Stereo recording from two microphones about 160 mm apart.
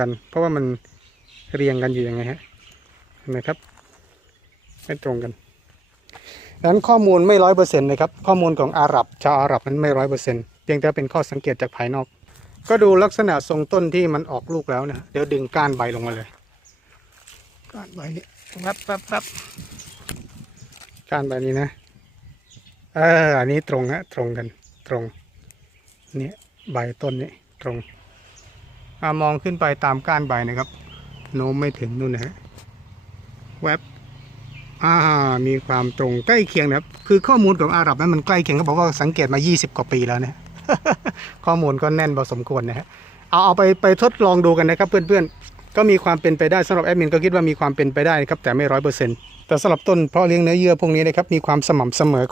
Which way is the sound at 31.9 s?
50° right (ahead or behind).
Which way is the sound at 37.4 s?
25° right (ahead or behind).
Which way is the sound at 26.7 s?
5° right (ahead or behind).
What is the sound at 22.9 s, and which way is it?
Speech, centre (ahead or behind).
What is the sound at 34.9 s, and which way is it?
Speech, 45° right (ahead or behind).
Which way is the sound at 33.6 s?
40° right (ahead or behind).